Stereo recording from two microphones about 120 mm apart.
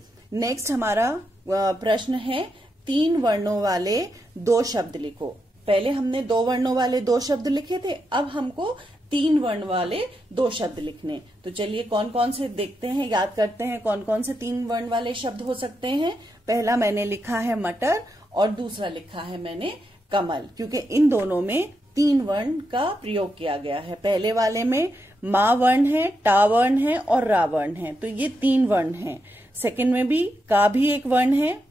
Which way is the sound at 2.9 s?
35° right (ahead or behind).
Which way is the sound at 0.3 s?
25° right (ahead or behind).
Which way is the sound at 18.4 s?
40° right (ahead or behind).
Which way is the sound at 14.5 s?
30° right (ahead or behind).